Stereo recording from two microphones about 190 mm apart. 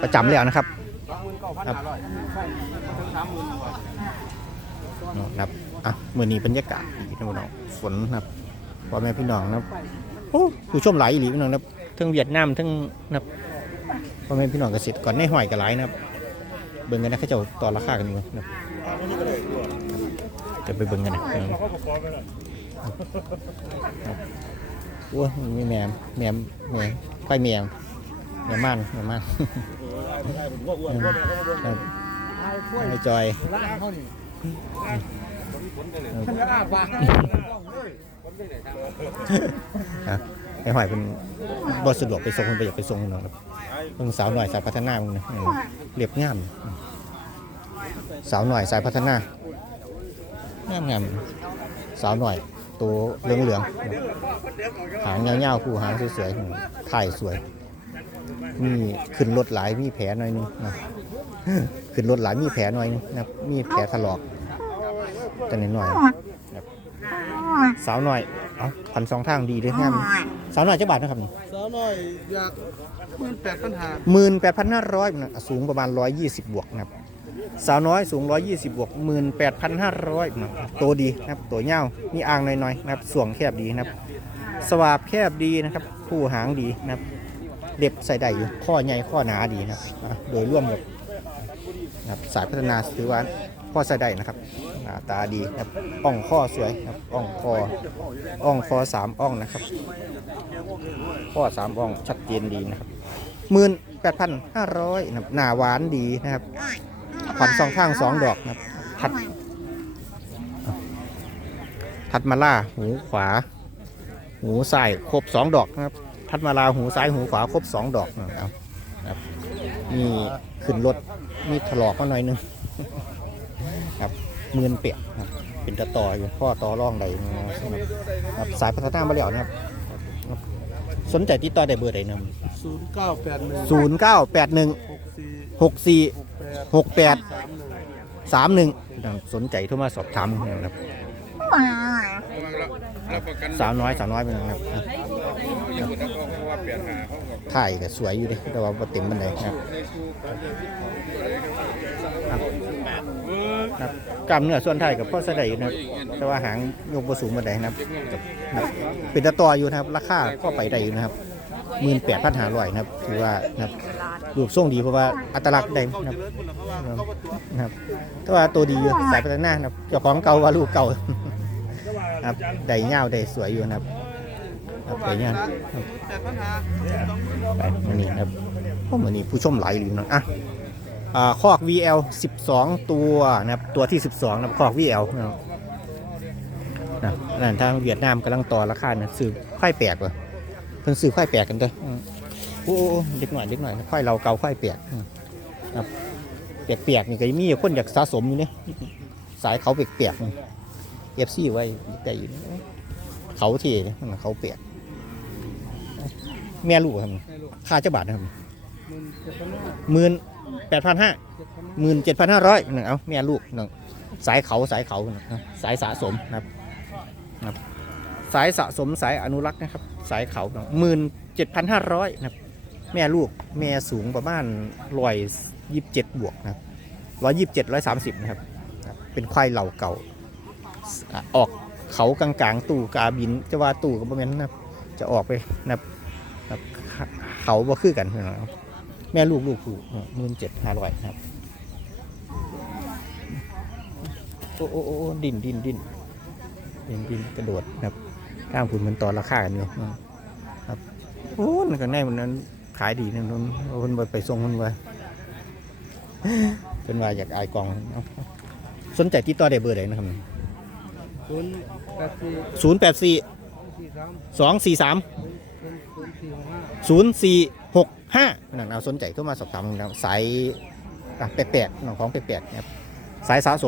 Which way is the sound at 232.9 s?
Centre (ahead or behind).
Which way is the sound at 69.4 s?
10° left (ahead or behind).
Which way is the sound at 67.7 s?
10° left (ahead or behind).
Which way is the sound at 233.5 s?
20° left (ahead or behind).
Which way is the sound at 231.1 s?
15° left (ahead or behind).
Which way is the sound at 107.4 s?
5° left (ahead or behind).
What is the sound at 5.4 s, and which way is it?
A man's voice, 25° left (ahead or behind).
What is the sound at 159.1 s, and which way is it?
A man's voice, 15° left (ahead or behind).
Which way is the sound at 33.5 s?
55° left (ahead or behind).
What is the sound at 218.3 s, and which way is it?
Speech, 10° left (ahead or behind).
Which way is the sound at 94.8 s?
15° left (ahead or behind).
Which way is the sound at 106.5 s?
5° left (ahead or behind).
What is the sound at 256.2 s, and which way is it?
A man's voice, 25° left (ahead or behind).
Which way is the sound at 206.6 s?
35° left (ahead or behind).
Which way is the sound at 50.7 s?
30° left (ahead or behind).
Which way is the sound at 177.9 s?
20° left (ahead or behind).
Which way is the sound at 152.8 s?
50° right (ahead or behind).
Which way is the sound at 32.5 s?
55° left (ahead or behind).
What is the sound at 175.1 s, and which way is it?
A man's voice, 20° left (ahead or behind).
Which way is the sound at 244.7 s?
25° left (ahead or behind).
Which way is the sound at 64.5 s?
50° left (ahead or behind).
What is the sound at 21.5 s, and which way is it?
Speech, 60° left (ahead or behind).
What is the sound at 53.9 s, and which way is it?
Speech, 55° left (ahead or behind).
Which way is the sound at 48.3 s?
20° left (ahead or behind).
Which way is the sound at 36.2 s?
60° left (ahead or behind).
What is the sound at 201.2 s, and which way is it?
Speech, 25° left (ahead or behind).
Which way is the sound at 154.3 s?
5° left (ahead or behind).